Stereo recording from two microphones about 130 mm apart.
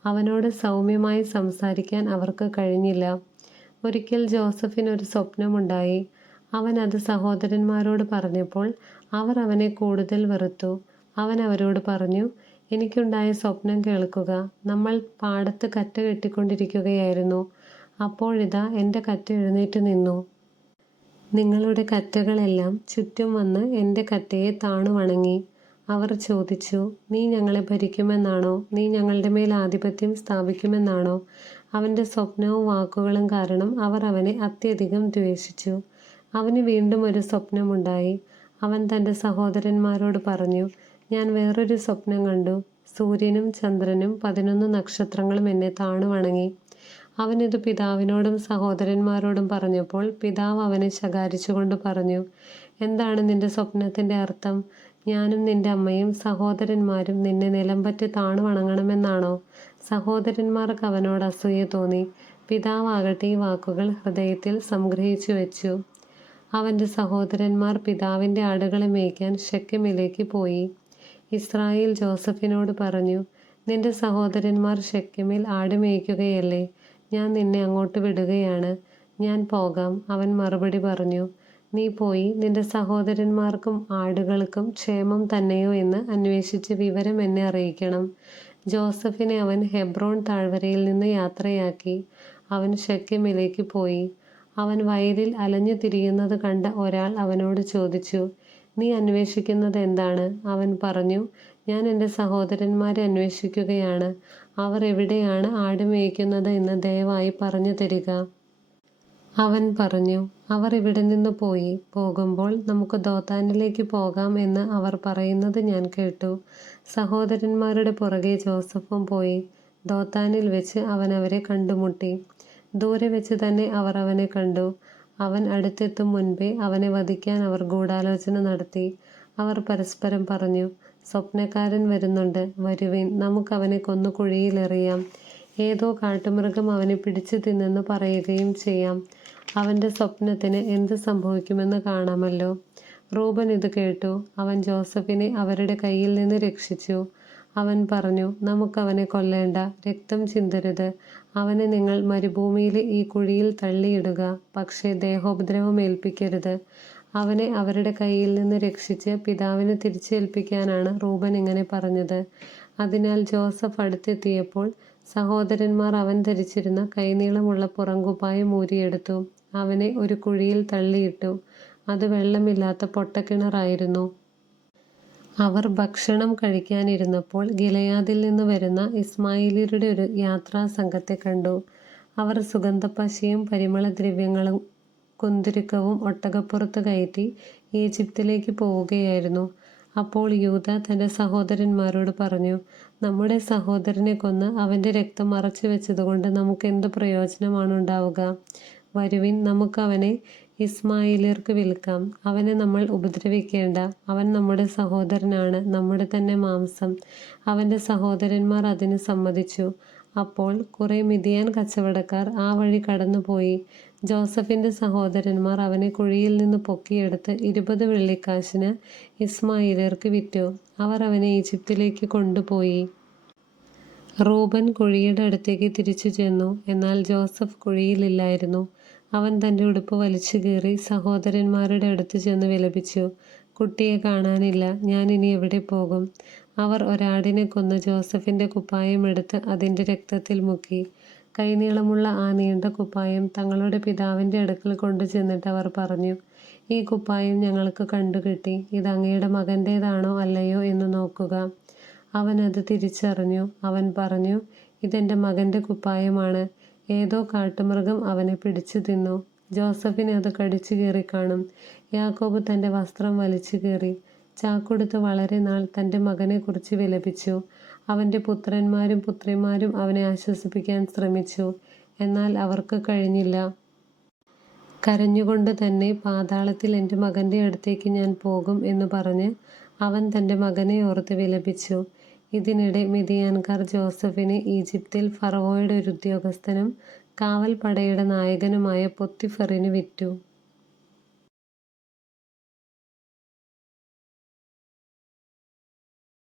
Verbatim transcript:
അവനോട് സൗമ്യമായി സംസാരിക്കാൻ അവർക്ക് കഴിഞ്ഞില്ല. ഒരിക്കൽ ജോസഫിനൊരു സ്വപ്നമുണ്ടായി. അവൻ അത് സഹോദരന്മാരോട് പറഞ്ഞപ്പോൾ അവർ അവനെ കൂടുതൽ വെറുത്തു. അവൻ അവരോട് പറഞ്ഞു, എനിക്കുണ്ടായ സ്വപ്നം കേൾക്കുക. നമ്മൾ പാടത്ത് കറ്റ കെട്ടിക്കൊണ്ടിരിക്കുകയായിരുന്നു. അപ്പോഴിതാ എൻ്റെ കറ്റ എഴുന്നേറ്റ് നിന്നു. നിങ്ങളുടെ കറ്റകളെല്ലാം ചുറ്റും വന്ന് എൻ്റെ കറ്റയെ താണു വണങ്ങി. അവർ ചോദിച്ചു, നീ ഞങ്ങളെ ഭരിക്കുമെന്നാണോ? നീ ഞങ്ങളുടെ മേൽ ആധിപത്യം സ്ഥാപിക്കുമെന്നാണോ? അവൻ്റെ സ്വപ്നവും വാക്കുകളും കാരണം അവർ അവനെ അത്യധികം ദ്വേഷിച്ചു. അവന് വീണ്ടും ഒരു സ്വപ്നമുണ്ടായി. അവൻ തൻ്റെ സഹോദരന്മാരോട് പറഞ്ഞു, ഞാൻ വേറൊരു സ്വപ്നം കണ്ടു. സൂര്യനും ചന്ദ്രനും പതിനൊന്ന് നക്ഷത്രങ്ങളും എന്നെ താണു വണങ്ങി. അവനിത് പിതാവിനോടും സഹോദരന്മാരോടും പറഞ്ഞപ്പോൾ പിതാവ് അവനെ ശകാരിച്ചുകൊണ്ട് പറഞ്ഞു, എന്താണ് നിന്റെ സ്വപ്നത്തിൻ്റെ അർത്ഥം? ഞാനും നിന്റെ അമ്മയും സഹോദരന്മാരും നിന്നെ നിലംപറ്റി താണു വണങ്ങണമെന്നാണോ? സഹോദരന്മാർക്ക് അവനോട് അസൂയ തോന്നി. പിതാവാകട്ടെ ഈ വാക്കുകൾ ഹൃദയത്തിൽ സംഗ്രഹിച്ചു വെച്ചു. അവൻ്റെ സഹോദരന്മാർ പിതാവിൻ്റെ ആടുകളെ മേയ്ക്കാൻ ഷെക്കെമിലേക്ക് പോയി. ഇസ്രായേൽ ജോസഫിനോട് പറഞ്ഞു, നിന്റെ സഹോദരന്മാർ ഷെക്കെമിൽ ആട് മേയ്ക്കുകയല്ലേ? ഞാൻ നിന്നെ അങ്ങോട്ട് വിടുകയാണ്. ഞാൻ പോകാം. അവൻ മറുപടി പറഞ്ഞു, നീ പോയി നിന്റെ സഹോദരന്മാർക്കും ആടുകൾക്കും ക്ഷേമം തന്നെയോ എന്ന് അന്വേഷിച്ച് വിവരം എന്നെ അറിയിക്കണം. ജോസഫിനെ അവൻ ഹെബ്രോൺ താഴ്വരയിൽ നിന്ന് യാത്രയാക്കി. അവൻ ഷെക്കെമിലേക്ക് പോയി. അവൻ വയലിൽ അലഞ്ഞു തിരിയുന്നത് കണ്ട ഒരാൾ അവനോട് ചോദിച്ചു, നീ അന്വേഷിക്കുന്നത് എന്താണ്? അവൻ പറഞ്ഞു, ഞാൻ എൻ്റെ സഹോദരന്മാരെ അന്വേഷിക്കുകയാണ്. അവർ എവിടെയാണ് ആട് മേയ്ക്കുന്നത് എന്ന് ദയവായി പറഞ്ഞു തരിക. അവൻ പറഞ്ഞു, അവർ ഇവിടെ നിന്ന് പോയി. പോകുമ്പോൾ നമുക്ക് ദോത്താനിലേക്ക് പോകാം എന്ന് അവർ പറയുന്നത് ഞാൻ കേട്ടു. സഹോദരന്മാരുടെ പുറകെ ജോസഫും പോയി. ദോത്താനിൽ വെച്ച് അവൻ അവരെ കണ്ടുമുട്ടി. ദൂരെ വെച്ച് തന്നെ അവർ അവനെ കണ്ടു. അവൻ അടുത്തെത്തും മുൻപേ അവനെ വധിക്കാൻ അവർ ഗൂഢാലോചന നടത്തി. അവർ പരസ്പരം പറഞ്ഞു, സ്വപ്നക്കാരൻ വരുന്നുണ്ട്, വരുവിൻ, നമുക്കവനെ കൊന്നു കുഴിയിലെറിയാം. ഏതോ കാട്ടുമൃഗം അവനെ പിടിച്ചു തിന്നെന്ന് പറയുകയും ചെയ്യാം. അവൻ്റെ സ്വപ്നത്തിന് എന്ത് സംഭവിക്കുമെന്ന് കാണാമല്ലോ. റൂബൻ ഇത് കേട്ടു. അവൻ ജോസഫിനെ അവരുടെ കയ്യിൽ നിന്ന് രക്ഷിച്ചു. അവൻ പറഞ്ഞു, നമുക്കവനെ കൊല്ലേണ്ട, രക്തം ചിന്തരുത്. അവനെ നിങ്ങൾ മരുഭൂമിയിലെ ഈ കുഴിയിൽ തള്ളിയിടുക, പക്ഷേ ദേഹോപദ്രവം ഏൽപ്പിക്കരുത്. അവനെ അവരുടെ കയ്യിൽ നിന്ന് രക്ഷിച്ച് പിതാവിന് തിരിച്ചേൽപ്പിക്കാനാണ് റൂബൻ ഇങ്ങനെ പറഞ്ഞത്. അതിനാൽ ജോസഫ് അടുത്തെത്തിയപ്പോൾ സഹോദരന്മാർ അവൻ ധരിച്ചിരുന്ന കൈനീളമുള്ള പുറങ്കുപ്പായം ഊരിയെടുത്തു. അവനെ ഒരു കുഴിയിൽ തള്ളിയിട്ടു. അത് വെള്ളമില്ലാത്ത പൊട്ടക്കിണറായിരുന്നു. അവർ ഭക്ഷണം കഴിക്കാനിരുന്നപ്പോൾ ഗിലെയാദിൽ നിന്ന് വരുന്ന ഇസ്മായിലിയരുടെ ഒരു യാത്രാ സംഘത്തെ കണ്ടു. അവർ സുഗന്ധപ്പശയും പരിമളദ്രവ്യങ്ങളും കുന്തിരുക്കവും ഒട്ടകപ്പുറത്ത് കയറ്റി ഈജിപ്തിലേക്ക് പോവുകയായിരുന്നു. അപ്പോൾ യൂദ തൻ്റെ സഹോദരന്മാരോട് പറഞ്ഞു, നമ്മുടെ സഹോദരനെ കൊന്ന് അവൻ്റെ രക്തം മറച്ചു വെച്ചതുകൊണ്ട് നമുക്ക് എന്ത് പ്രയോജനമാണ് ഉണ്ടാവുക? വരുവിൻ, നമുക്കവനെ ഇസ്മായിലിയർക്ക് വിൽക്കാം. അവനെ നമ്മൾ ഉപദ്രവിക്കേണ്ട. അവൻ നമ്മുടെ സഹോദരനാണ്, നമ്മുടെ തന്നെ മാംസം. അവൻ്റെ സഹോദരന്മാർ അതിന് സമ്മതിച്ചു. അപ്പോൾ കുറെ മിദിയാൻ കച്ചവടക്കാർ ആ വഴി കടന്നുപോയി. ജോസഫിൻ്റെ സഹോദരന്മാർ അവനെ കുഴിയിൽ നിന്ന് പൊക്കിയെടുത്ത് ഇരുപത് വെള്ളിക്കാശിന് ഇസ്മായിലിയർക്ക് വിറ്റു. അവർ അവനെ ഈജിപ്തിലേക്ക് കൊണ്ടുപോയി. റൂബൻ കുഴിയുടെ അടുത്തേക്ക് തിരിച്ചു ചെന്നു. എന്നാൽ ജോസഫ് കുഴിയിലില്ലായിരുന്നു. അവൻ തൻ്റെ ഉടുപ്പ് വലിച്ചു കീറി സഹോദരന്മാരുടെ അടുത്ത് ചെന്ന് വിലപിച്ചു, കുട്ടിയെ കാണാനില്ല, ഞാൻ ഇനി എവിടെ പോകും? അവർ ഒരാടിനെ കൊന്ന് ജോസഫിൻ്റെ കുപ്പായം എടുത്ത് അതിൻ്റെ രക്തത്തിൽ മുക്കി. കൈനീളമുള്ള ആ നീണ്ട കുപ്പായം തങ്ങളുടെ പിതാവിൻ്റെ അടുക്കൽ കൊണ്ടു ചെന്നിട്ട് അവർ പറഞ്ഞു, ഈ കുപ്പായം ഞങ്ങൾക്ക് കണ്ടുകിട്ടി. ഇത് അങ്ങയുടെ മകൻ്റേതാണോ അല്ലയോ എന്ന് നോക്കുക. അവൻ അത് തിരിച്ചറിഞ്ഞു. അവൻ പറഞ്ഞു, ഇതെൻ്റെ മകൻ്റെ കുപ്പായമാണ്. ഏതോ കാട്ടുമൃഗം അവനെ പിടിച്ചു തിന്നു. ജോസഫിനെ അത് കടിച്ചു കീറി കാണും. യാക്കോബ് തൻ്റെ വസ്ത്രം വലിച്ചു കീറി. ചാക്കൊടുത്ത് വളരെ നാൾ തൻ്റെ മകനെക്കുറിച്ച് വിലപിച്ചു. അവൻ്റെ പുത്രന്മാരും പുത്രിമാരും അവനെ ആശ്വസിപ്പിക്കാൻ ശ്രമിച്ചു. എന്നാൽ അവർക്ക് കഴിഞ്ഞില്ല. കരഞ്ഞുകൊണ്ട് തന്നെ പാതാളത്തിൽ എൻ്റെ മകൻ്റെ അടുത്തേക്ക് ഞാൻ പോകും എന്ന് പറഞ്ഞ് അവൻ തൻ്റെ മകനെ ഓർത്ത് വിലപിച്ചു. ഇതിനിടെ മിദിയാൻകാർ ജോസഫിനെ ഈജിപ്തിൽ ഫറവോയുടെ ഒരു ഉദ്യോഗസ്ഥനും കാവൽ പടയുടെ നായകനുമായ പൊത്തിഫറിന് വിറ്റു.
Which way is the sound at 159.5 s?
20° right (ahead or behind).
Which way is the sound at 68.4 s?
10° right (ahead or behind).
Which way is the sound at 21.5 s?
20° right (ahead or behind).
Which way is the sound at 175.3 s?
25° right (ahead or behind).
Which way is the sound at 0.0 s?
10° right (ahead or behind).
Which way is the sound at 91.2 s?
10° right (ahead or behind).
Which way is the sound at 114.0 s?
20° right (ahead or behind).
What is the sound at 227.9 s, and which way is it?
A woman's voice, 40° right (ahead or behind).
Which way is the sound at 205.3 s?
45° right (ahead or behind).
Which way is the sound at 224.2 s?
40° right (ahead or behind).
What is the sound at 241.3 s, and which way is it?
Speech, 20° right (ahead or behind).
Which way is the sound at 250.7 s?
15° right (ahead or behind).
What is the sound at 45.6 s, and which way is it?
A woman's voice, 5° right (ahead or behind).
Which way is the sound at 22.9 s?
20° right (ahead or behind).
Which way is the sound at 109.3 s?
25° right (ahead or behind).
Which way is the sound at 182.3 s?
20° right (ahead or behind).